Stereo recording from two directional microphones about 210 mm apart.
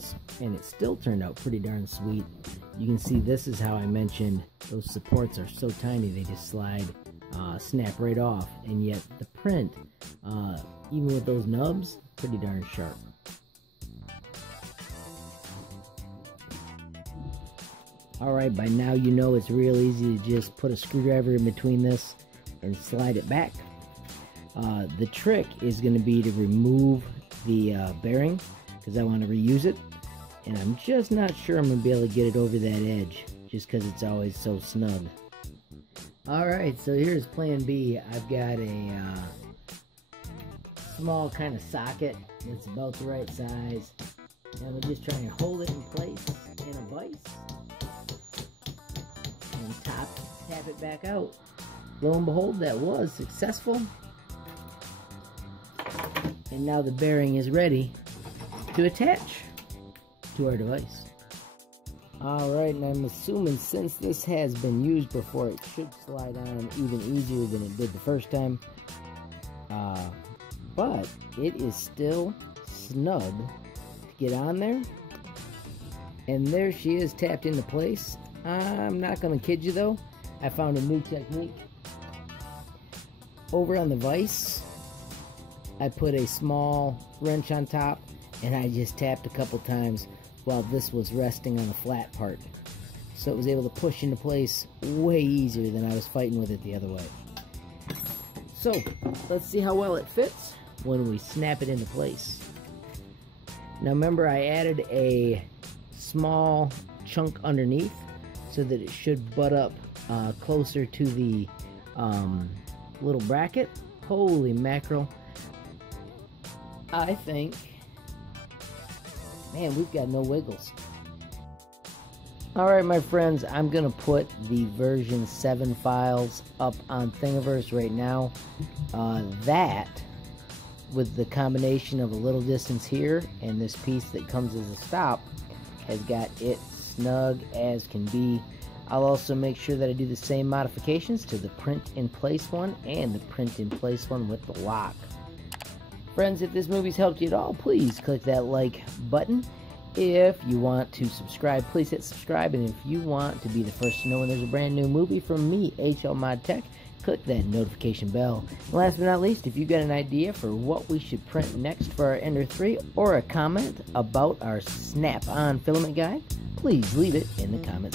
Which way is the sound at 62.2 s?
35° left (ahead or behind).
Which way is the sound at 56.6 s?
40° right (ahead or behind).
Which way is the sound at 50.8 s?
40° right (ahead or behind).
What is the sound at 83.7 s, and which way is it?
Speech, 40° left (ahead or behind).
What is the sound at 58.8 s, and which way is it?
Speech, 40° right (ahead or behind).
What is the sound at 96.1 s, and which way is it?
Speech, 35° left (ahead or behind).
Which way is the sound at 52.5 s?
40° right (ahead or behind).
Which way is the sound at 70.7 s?
35° left (ahead or behind).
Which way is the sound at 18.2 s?
45° right (ahead or behind).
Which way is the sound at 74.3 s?
35° left (ahead or behind).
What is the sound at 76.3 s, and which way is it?
Speech, 40° left (ahead or behind).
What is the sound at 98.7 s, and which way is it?
Speech, 40° left (ahead or behind).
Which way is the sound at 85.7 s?
40° left (ahead or behind).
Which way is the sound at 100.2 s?
20° right (ahead or behind).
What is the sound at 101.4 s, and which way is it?
Speech, 40° right (ahead or behind).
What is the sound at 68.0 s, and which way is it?
Speech, 35° left (ahead or behind).